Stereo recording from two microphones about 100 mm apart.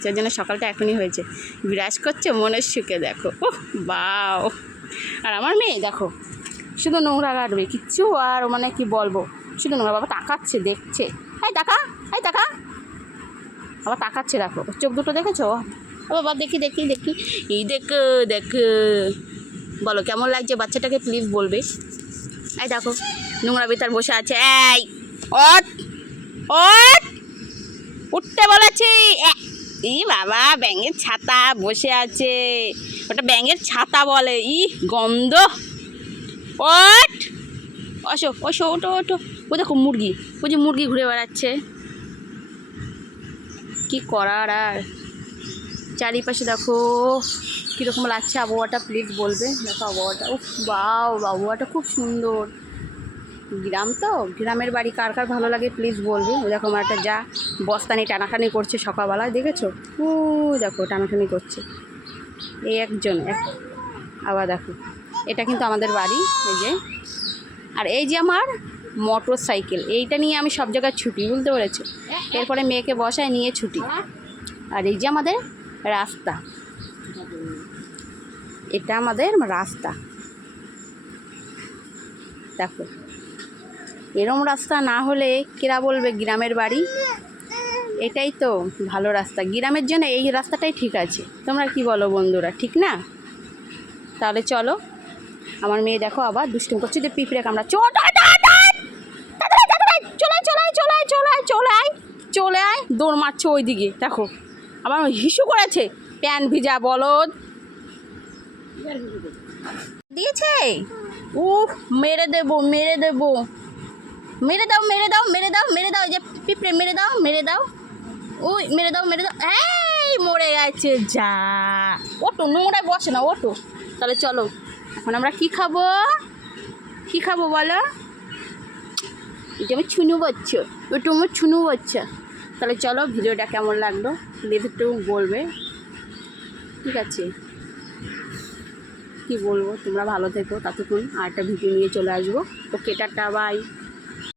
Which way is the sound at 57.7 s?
15° right (ahead or behind).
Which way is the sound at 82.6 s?
15° right (ahead or behind).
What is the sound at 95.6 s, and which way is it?
Speech, 20° right (ahead or behind).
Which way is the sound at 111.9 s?
45° right (ahead or behind).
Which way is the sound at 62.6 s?
10° right (ahead or behind).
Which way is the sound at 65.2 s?
5° right (ahead or behind).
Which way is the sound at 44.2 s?
5° right (ahead or behind).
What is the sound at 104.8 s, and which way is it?
A woman's voice, 10° right (ahead or behind).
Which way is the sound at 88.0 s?
Centre (ahead or behind).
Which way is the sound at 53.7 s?
20° right (ahead or behind).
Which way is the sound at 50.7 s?
5° right (ahead or behind).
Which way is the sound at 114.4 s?
30° right (ahead or behind).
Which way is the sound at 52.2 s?
15° right (ahead or behind).